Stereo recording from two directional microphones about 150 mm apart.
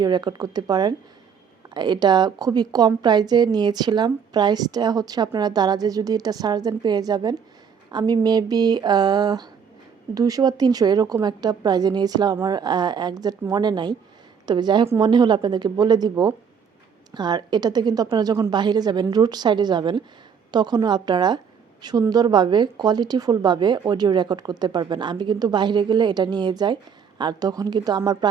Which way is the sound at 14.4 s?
30° right (ahead or behind).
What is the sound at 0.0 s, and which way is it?
A woman's voice, 30° right (ahead or behind).